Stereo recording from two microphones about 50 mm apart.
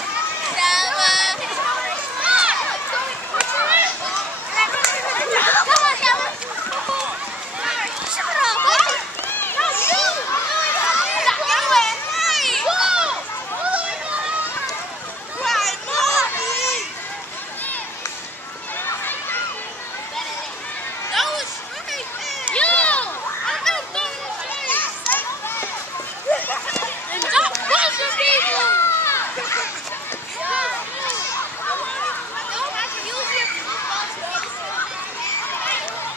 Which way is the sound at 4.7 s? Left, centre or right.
Left.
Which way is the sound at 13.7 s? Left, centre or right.
Right.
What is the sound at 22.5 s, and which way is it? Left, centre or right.
Crowd, left.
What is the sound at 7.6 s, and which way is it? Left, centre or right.
Run, centre.